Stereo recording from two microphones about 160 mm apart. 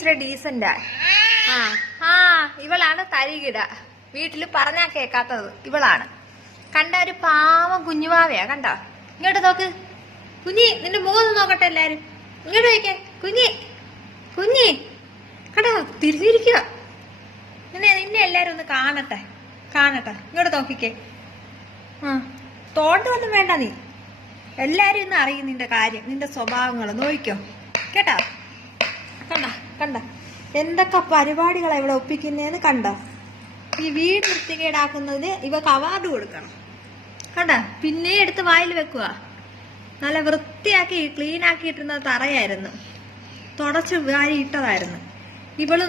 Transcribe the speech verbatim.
ഇത്ര ഡീസന്റാ. ആ ആ ഇവളാണ് തരികിട, വീട്ടില് പറഞ്ഞാ കേക്കാത്തത് ഇവളാണ്. കണ്ട ഒരു പാവം കുഞ്ഞുവാവയാ, കണ്ടോ? ഇങ്ങോട്ട് നോക്ക് കുഞ്ഞി, നിന്റെ മുഖം നോക്കട്ടെ എല്ലാരും. ഇങ്ങോട്ട് നോക്കേ കുഞ്ഞി, കുഞ്ഞി കണ്ടോ തിരിഞ്ഞിരിക്കുക. നിന്നെ നിന്നെ എല്ലാരും ഒന്ന് കാണട്ടെ കാണട്ടെ. ഇങ്ങോട്ട് നോക്കിക്കേ. ആ തോട്ടമൊന്നും വേണ്ട, നീ എല്ലാരും ഇന്ന് അറിയും നിന്റെ കാര്യം, നിന്റെ സ്വഭാവങ്ങൾ നോക്കിക്കോ കേട്ടോ. കണ്ട കണ്ട എന്തൊക്കെ പരിപാടികളാ ഇവിടെ ഒപ്പിക്കുന്നതെന്ന് കണ്ടോ. ഈ വീട് വൃത്തികേടാക്കുന്നതിന് ഇവക്ക് അവാർഡ് കൊടുക്കണം കണ്ട. പിന്നെ എടുത്ത് വായിൽ വെക്കുക. നല്ല വൃത്തിയാക്കി ക്ലീൻ ആക്കിയിട്ടിരുന്ന തറയായിരുന്നു, തുടച്ച് വാരി ഇട്ടതായിരുന്നു. ഇവള്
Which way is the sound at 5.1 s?
Centre (ahead or behind).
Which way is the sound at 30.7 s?
45° left (ahead or behind).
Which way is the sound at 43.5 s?
Centre (ahead or behind).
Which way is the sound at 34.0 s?
Centre (ahead or behind).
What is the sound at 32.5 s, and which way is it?
A woman's voice, 40° left (ahead or behind).